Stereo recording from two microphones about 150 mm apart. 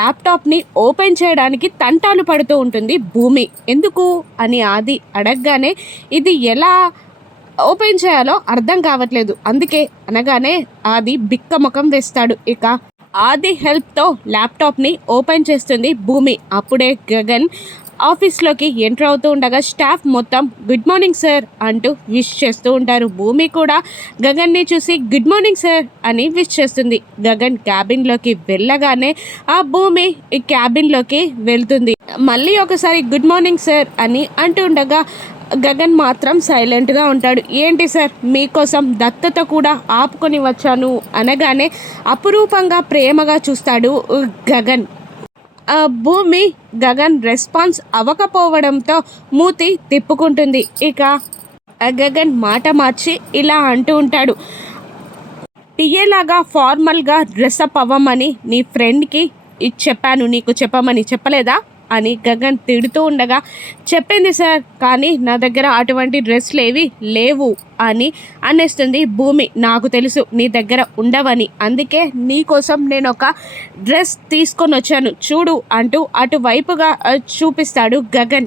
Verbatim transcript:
ల్యాప్టాప్ని ఓపెన్ చేయడానికి తంటాలు పడుతూ ఉంటుంది భూమి. ఎందుకు అని ఆది అడగగానే ఇది ఎలా ఓపెన్ చేయాలో అర్థం కావట్లేదు అందుకే అనగానే ఆది బిక్క ముఖం వేస్తాడు. ఇక ఆది హెల్ప్తో ల్యాప్టాప్ని ఓపెన్ చేస్తుంది భూమి. అప్పుడే గగన్ ఆఫీస్లోకి ఎంటర్ అవుతూ ఉండగా స్టాఫ్ మొత్తం గుడ్ మార్నింగ్ సార్ అంటూ విష్ చేస్తూ ఉంటారు. భూమి కూడా గగన్ని చూసి గుడ్ మార్నింగ్ సార్ అని విష్ చేస్తుంది. గగన్ క్యాబిన్లోకి వెళ్ళగానే ఆ భూమి ఈ క్యాబిన్లోకి వెళ్తుంది. మళ్ళీ ఒకసారి గుడ్ మార్నింగ్ సార్ అని అంటూ ఉండగా గగన్ మాత్రం సైలెంట్గా ఉంటాడు. ఏంటి సార్ మీకోసం దత్తత కూడా ఆపుకొని వచ్చాను అనగానే అపురూపంగా ప్రేమగా చూస్తాడు గగన్. భూమి గగన్ రెస్పాన్స్ అవ్వకపోవడంతో మూతి తిప్పుకుంటుంది. ఇక గగన్ మాట మార్చి ఇలా అంటూ ఉంటాడు, పియ్యేలాగా ఫార్మల్గా డ్రెస్అప్ అవ్వమని నీ ఫ్రెండ్కి చెప్పాను, నీకు చెప్పమని చెప్పలేదా అని గగన్ తిడుతూ ఉండగా చెప్పింది సార్, కానీ నా దగ్గర అటువంటి డ్రెస్లు ఏవి లేవు అని అనేస్తుంది భూమి. నాకు తెలుసు నీ దగ్గర ఉండవని, అందుకే నీకోసం నేను ఒక డ్రెస్ తీసుకొని వచ్చాను చూడు అంటూ అటువైపుగా చూపిస్తాడు గగన్.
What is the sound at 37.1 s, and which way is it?
Speech, 15° right (ahead or behind).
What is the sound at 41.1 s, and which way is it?
Speech, 15° right (ahead or behind).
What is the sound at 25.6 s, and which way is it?
A woman's voice, 15° right (ahead or behind).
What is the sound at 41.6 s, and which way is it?
A woman's voice, 20° right (ahead or behind).